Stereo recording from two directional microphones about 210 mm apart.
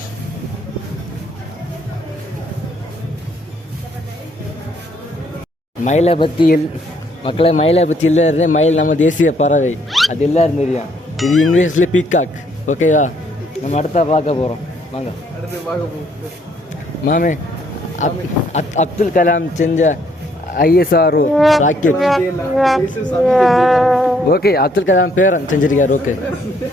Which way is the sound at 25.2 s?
40° left (ahead or behind).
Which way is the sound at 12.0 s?
35° left (ahead or behind).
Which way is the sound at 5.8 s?
30° left (ahead or behind).